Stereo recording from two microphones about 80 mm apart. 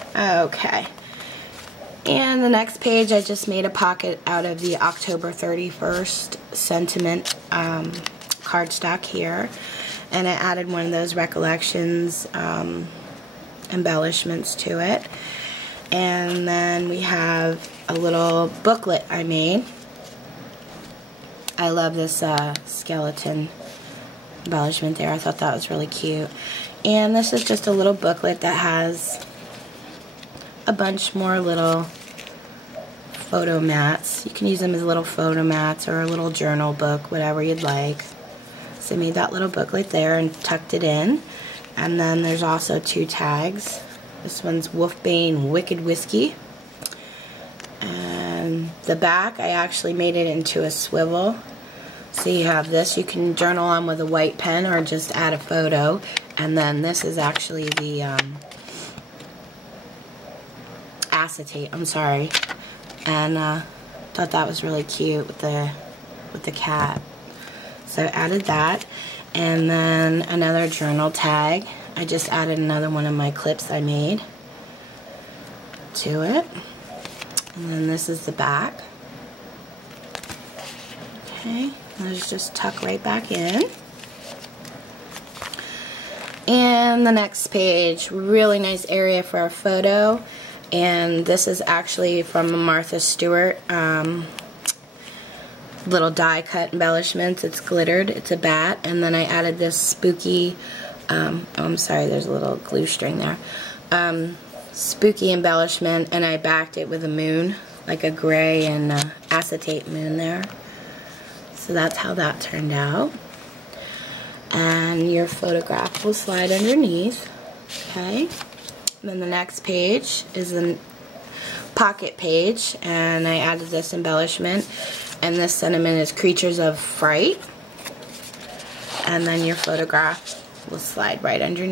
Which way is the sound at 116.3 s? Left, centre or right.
Right.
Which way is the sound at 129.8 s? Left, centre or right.
Right.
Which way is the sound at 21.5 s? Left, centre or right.
Right.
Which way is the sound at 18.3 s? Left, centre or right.
Right.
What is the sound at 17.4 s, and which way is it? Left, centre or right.
Speech, right.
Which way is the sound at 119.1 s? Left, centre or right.
Right.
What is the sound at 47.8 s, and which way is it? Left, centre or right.
Speech, right.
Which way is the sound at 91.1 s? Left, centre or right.
Right.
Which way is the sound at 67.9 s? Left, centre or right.
Right.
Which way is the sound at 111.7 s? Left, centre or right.
Right.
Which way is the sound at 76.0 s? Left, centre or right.
Right.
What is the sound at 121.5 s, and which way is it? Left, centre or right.
Speech, right.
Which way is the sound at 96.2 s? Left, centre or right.
Right.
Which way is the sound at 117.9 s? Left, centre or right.
Right.